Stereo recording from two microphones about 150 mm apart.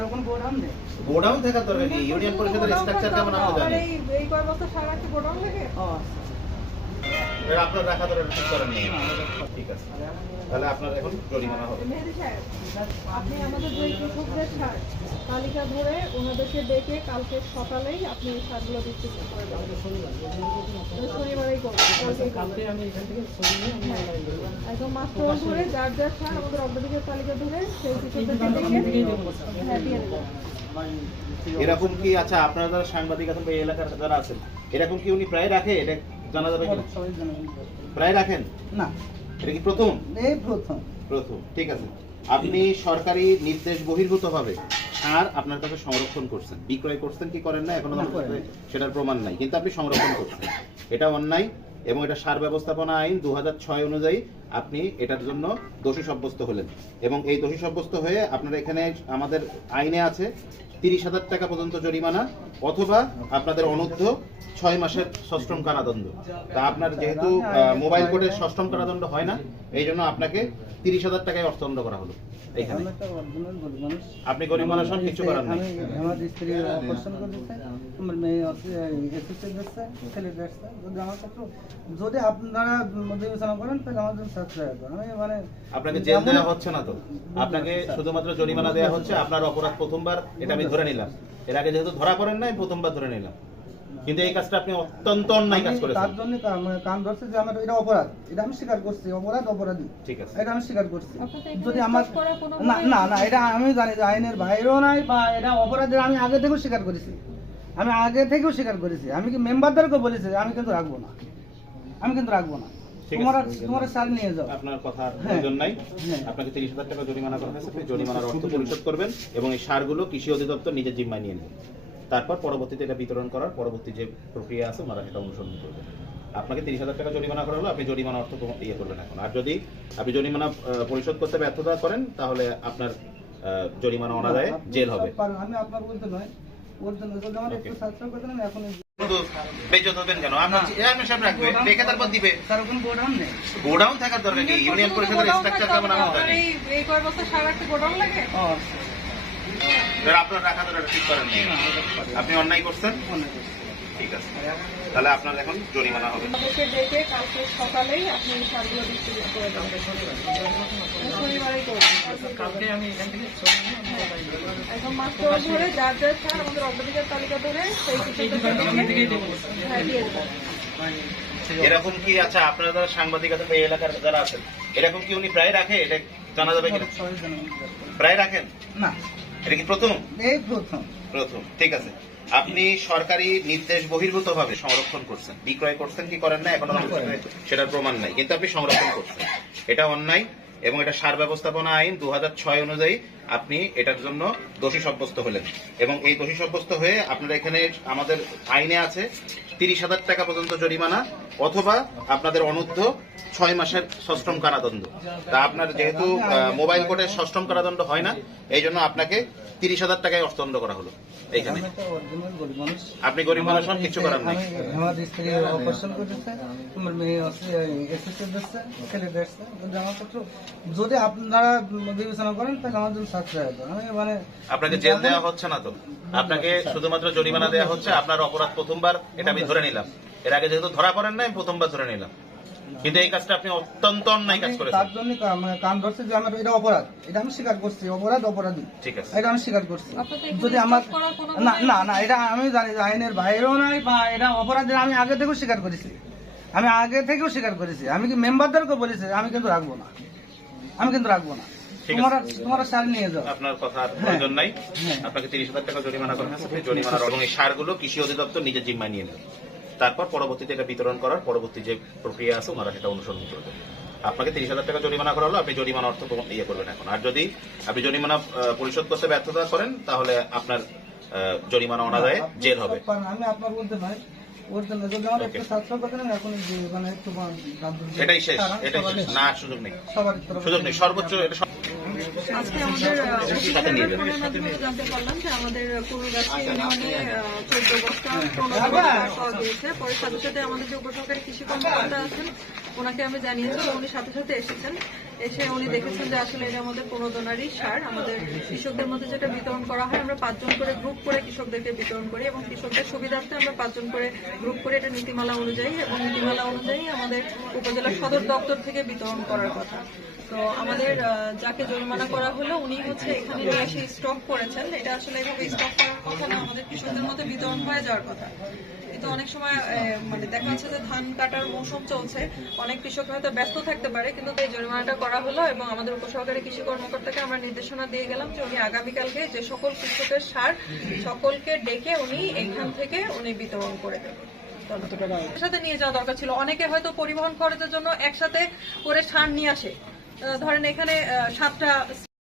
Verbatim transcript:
Godown থাকার দরকার কি? ইউনিয়ন পরিষদের স্ট্রাকচার কেমন আপনি জানেন? এই এই কয় বছর সারা একটা গোডাউন লাগে। ও এর আপনার রাখা ধরে ঠিক করেন না। ঠিক আছে, তাহলে আপনার এখন জরিমানা হবে। মেহেদী সাহেব, আপনি আমাদের যে কৃষকদের সার তালিকা ধরে ওনাদেরকে ডেকে কালকে সকালেই আপনি এই সারগুলো ডিস্ট্রিবিউট করে দেবেন। শনিবারেই করবেন। কালকে আমি এখান থেকে ছবি নিয়ে আমি অনলাইন করব। একদম মাত্র ধরে যার যার সার আমাদের অগ্রাধিকার তালিকা ধরে সেই কৃষকদেরকে ডেকে হ্যাঁ দিয়ে দেবেন। এরকম কি আচ্ছা আপনারা যারা সাংবাদিক আছেন বা এই এলাকার যারা আছেন এরকম কি উনি প্রায় রাখে? এটা জানা যাবে কি? প্রায় রাখেন না, এটা কি প্রথম? এই প্রথম প্রথম ঠিক আছে। আপনি সরকারি নির্দেশ বহির্ভূতভাবে সার আপনার কাছে সংরক্ষণ করছেন, বিক্রয় করছেন কি করেন না এখনো সেটার প্রমাণ নাই, কিন্তু আপনি সংরক্ষণ করছেন, এটা অন্যায় এবং এটা সার ব্যবস্থাপনা আইন দু হাজার ছয় অনুযায়ী আপনি এটার জন্য দোষী সাব্যস্ত হলেন এবং এই দোষী সাব্যস্ত হয়ে আপনার এখানে আমাদের আইনে আছে তিরিশ হাজার টাকা পর্যন্ত জরিমানা অথবা আপনাদের অনূর্ধ্ব ছয় মাসের সশ্রম কারাদণ্ড। তা আপনার যেহেতু মোবাইল কোর্টের সশ্রম কারাদণ্ড হয় না এই জন্য আপনাকে তিরিশ হাজার টাকায় অর্থদণ্ড করা হলো। এইখানে আপনি গরিব মানুষ হন, কিছু করার নাই। আমার স্ত্রী অপারেশন করে দিচ্ছে, আমার মেয়ে এসএসসি দিচ্ছে, ছেলে দিচ্ছে, যদি আমার ক্ষেত্রে যদি আপনারা বিবেচনা করেন তাহলে আমাদের সাথে আমি মানে আপনাকে জেল দেওয়া হচ্ছে না, তো আপনাকে শুধুমাত্র জরিমানা দেওয়া হচ্ছে। আপনার অপরাধ প্রথমবার, এটা আমি ধরে নিলাম, এর আগে যেহেতু ধরা পড়েন নাই প্রথমবার ধরে নিলাম, কিন্তু এই কাজটা আপনি অত্যন্ত অন্যায় কাজ করেছেন। তার জন্য কান ধরছে যে আমার এটা অপরাধ, এটা আমি স্বীকার করছি, অপরাধ অপরাধী, ঠিক আছে, এটা আমি স্বীকার করছি। যদি আমার না না না এটা আমি জানি যে আইনের বাইরেও নাই বা এটা অপরাধের আমি আগে থেকেও স্বীকার করেছি, আমি আগে থেকেও স্বীকার করেছি। আমি কি মেম্বারদেরকে বলেছি আমি কিন্তু রাখবো না, আমি কিন্তু রাখবো না, তোমার তোমার সার নিয়ে যাও। আপনার কথা প্রয়োজন নাই, আপনাকে তিরিশ হাজার টাকা জরিমানা করা হয়েছে, আপনি জরিমানার অর্থ পরিশোধ করবেন এবং এই সারগুলো কৃষি অধিদপ্তর নিজের জিম্মায় নিয়ে নেবেন। তারপর পরবর্তীতে এটা বিতরণ করার পরবর্তী যে প্রক্রিয়া আছে ওনারা সেটা অনুসরণ করবেন। আপনাকে তিরিশ হাজার টাকা জরিমানা করা হলো, আপনি জরিমানা অর্থ ইয়ে করবেন এখন। আর যদি আপনি জরিমানা পরিশোধ করতে ব্যর্থতা করেন তাহলে আপনার জরিমানা অনাদায়ে জেল হবে। আমি আপনার বলতে নয়, বলতে নয়, যদি আমার একটু সাহায্য করতেন আমি এখন বেজত হবেন কেন? আপনার চেয়ারম্যান সাহেব রাখবে, রেখে তারপর দিবে। স্যার ওখানে গোডাউন নেই। গোডাউন থাকার দরকার কি? ইউনিয়ন পরিষদের স্ট্রাকচার কেমন আমরা জানি। এই এই কয় বছর সারা একটা গোডাউন লাগে। ও আপনার রাখা ধরে ঠিক করেন না, আপনি অন্যায় করছেন। ঠিক আছে, তাহলে আপনার এখন জরিমানা হবে। আমাদেরকে ডেকে কালকে সকালেই আপনি সারগুলো ডিস্ট্রিবিউট করে দেবেন। শনিবারেই করবেন। কালকে আমি এখান থেকে ছবি নিয়ে আমি অনলাইন করব। একদম মাত্র ধরে যার যার সার আমাদের অগ্রাধিকার তালিকা ধরে সেই কৃষকদেরকে দেব। হ্যাঁ দিয়ে দেব। এরকম কি আচ্ছা আপনারা যারা সাংবাদিক আছেন বা এই এলাকার যারা আছেন এরকম কি উনি প্রায় রাখে? এটা জানা যাবে কি? প্রায় রাখেন না, এটা কি প্রথম? এই প্রথম প্রথম, ঠিক আছে। আপনি সরকারি নির্দেশ বহির্ভূত ভাবে সংরক্ষণ করছেন, বিক্রয় করছেন কি করেন না এখনো সেটার প্রমাণ নাই, কিন্তু আপনি সংরক্ষণ করছেন, এটা অন্যায় এবং এটা সার ব্যবস্থাপনা আইন দু হাজার ছয় অনুযায়ী আপনি এটার জন্য দোষী সাব্যস্ত হলেন এবং এই দোষী সাব্যস্ত হয়ে আপনারা এখানে আমাদের আইনে আছে তিরিশ হাজার টাকা পর্যন্ত জরিমানা অথবা আপনাদের অনূর্ধ্ব ছয় মাসের সশ্রম কারাদণ্ড। তা আপনার যেহেতু মোবাইল কোর্টের সশ্রম কারাদণ্ড হয় না, এই জন্য আপনাকে তিরিশ হাজার টাকায় অর্থদণ্ড করা হলো। এইখানে আপনি গরিব মানুষ হন, কিছু করার নাই। যদি আপনারা বিবেচনা করেন তাহলে আমাদের মানে আপনাকে জেল দেওয়া হচ্ছে না, তো আপনাকে শুধুমাত্র জরিমানা দেওয়া হচ্ছে। আপনার অপরাধ প্রথমবার, এটা আমি ধরে নিলাম। এর আগে যেহেতু ধরা পড়েন না, আমি প্রথমবার ধরে নিলাম, কিন্তু এই কাজটা আপনি অত্যন্ত অন্যায় কাজ করেছেন। তার জন্য কান ধরছে যে আমার এটা অপরাধ, এটা আমি স্বীকার করছি, অপরাধ অপরাধী, ঠিক আছে, এটা আমি স্বীকার করছি। যদি আমার না না না এটা আমি জানি আইনের বাইরেও নাই বা এটা অপরাধের আমি আগে থেকেও স্বীকার করেছি, আমি আগে থেকেও স্বীকার করেছি। আমি কি মেম্বারদেরকে বলেছি আমি কিন্তু রাখবো না, আমি কিন্তু রাখবো না। তোমার সার নিয়ে যাও, আপনার কথার প্রয়োজন নাই। আপনাকে তিরিশ হাজার টাকা জরিমানা করা হয়েছে। জরিমানার এবং এই সারগুলো কৃষি অধিদপ্তর নিজের জিম্মায় নিয়ে নেবে, তারপর পরবর্তীতে এটা বিতরণ করার পরবর্তী যে প্রক্রিয়া আছে ওনারা সেটা অনুসরণ করবে। আপনাকে তিরিশ হাজার টাকা জরিমানা করা হলো, আপনি জরিমানা অর্থ ইয়ে করবেন এখন। আর যদি আপনি জরিমানা পরিশোধ করতে ব্যর্থতা করেন তাহলে আপনার জরিমানা অনাদায়ে জেল হবে। আমি আপনার বলতে ভাই এটাই শেষ, এটাই শেষ, না সুযোগ নেই, সুযোগ নেই, সর্বোচ্চ আজকে আমাদের জানতে পারলাম যে আমাদের কুরুগাছি ইউনিয়নে চোদ্দ বস্তা পাওয়া গিয়েছে। পরে সাথে সাথে আমাদের যে উপসহকারী কৃষি কর্মকর্তা আছেন ওনাকে আমি জানিয়েছি, উনি সাথে সাথে এসেছেন। এসে উনি দেখেছেন যে আসলে এটা আমাদের প্রণোদনারই সার। আমাদের কৃষকদের মধ্যে যেটা বিতরণ করা হয়, আমরা পাঁচজন করে গ্রুপ করে কৃষকদেরকে বিতরণ করি এবং কৃষকদের সুবিধার্থে আমরা পাঁচজন করে গ্রুপ করে এটা নীতিমালা অনুযায়ী এবং নীতিমালা অনুযায়ী আমাদের উপজেলা সদর দপ্তর থেকে বিতরণ করার কথা। তো আমাদের যাকে জরিমানা করা হলো উনি হচ্ছে এখানে নিয়ে এসে স্টক করেছেন। এটা আসলে এভাবে স্টক করার কথা না, আমাদের কৃষকদের মধ্যে বিতরণ হয়ে যাওয়ার কথা। কিন্তু অনেক সময় মানে দেখা যাচ্ছে যে ধান কাটার মৌসুম চলছে, অনেক কৃষক হয়তো ব্যস্ত থাকতে পারে, কিন্তু এই জরিমানাটা করা হলো এবং আমাদের উপসহকারী কৃষি কর্মকর্তাকে আমরা নির্দেশনা দিয়ে গেলাম যে উনি আগামীকালকে যে সকল কৃষকের সার সকলকে ডেকে উনি এখান থেকে উনি বিতরণ করে দেবেন। সাথে নিয়ে যাওয়া দরকার ছিল। অনেকে হয়তো পরিবহন খরচের জন্য একসাথে করে সার নিয়ে আসে, ধরেন এখানে সাতটা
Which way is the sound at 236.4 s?
30° right (ahead or behind).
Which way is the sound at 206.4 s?
Centre (ahead or behind).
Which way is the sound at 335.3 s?
20° left (ahead or behind).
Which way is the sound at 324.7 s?
5° left (ahead or behind).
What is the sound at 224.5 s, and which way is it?
A man's voice, centre (ahead or behind).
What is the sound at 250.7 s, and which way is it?
A man's voice, 10° right (ahead or behind).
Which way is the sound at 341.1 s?
20° left (ahead or behind).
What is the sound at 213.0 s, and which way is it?
A man's voice, centre (ahead or behind).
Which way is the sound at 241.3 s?
10° right (ahead or behind).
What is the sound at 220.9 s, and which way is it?
A man's voice, 40° right (ahead or behind).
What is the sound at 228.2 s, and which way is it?
A man's voice, 10° right (ahead or behind).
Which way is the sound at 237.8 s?
20° right (ahead or behind).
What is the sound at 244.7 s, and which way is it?
A man's voice, 10° left (ahead or behind).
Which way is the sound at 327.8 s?
15° left (ahead or behind).